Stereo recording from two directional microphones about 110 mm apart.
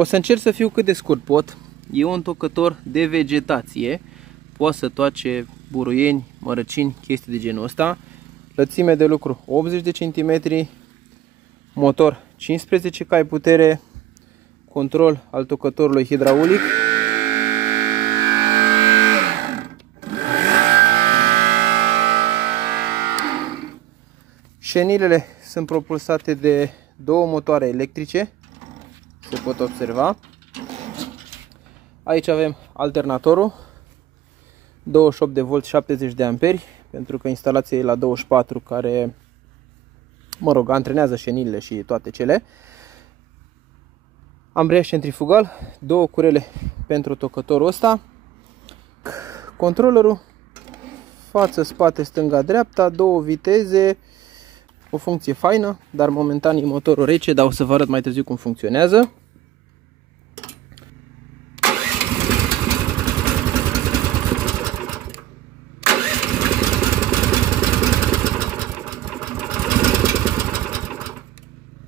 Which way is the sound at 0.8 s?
35° right (ahead or behind).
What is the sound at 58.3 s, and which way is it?
Speech, 40° right (ahead or behind).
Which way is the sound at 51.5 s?
35° right (ahead or behind).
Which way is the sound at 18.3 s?
35° right (ahead or behind).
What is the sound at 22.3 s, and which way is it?
Music, 25° right (ahead or behind).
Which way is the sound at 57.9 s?
55° right (ahead or behind).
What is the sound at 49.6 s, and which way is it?
Speech, 35° right (ahead or behind).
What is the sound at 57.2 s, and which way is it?
Speech, 90° right.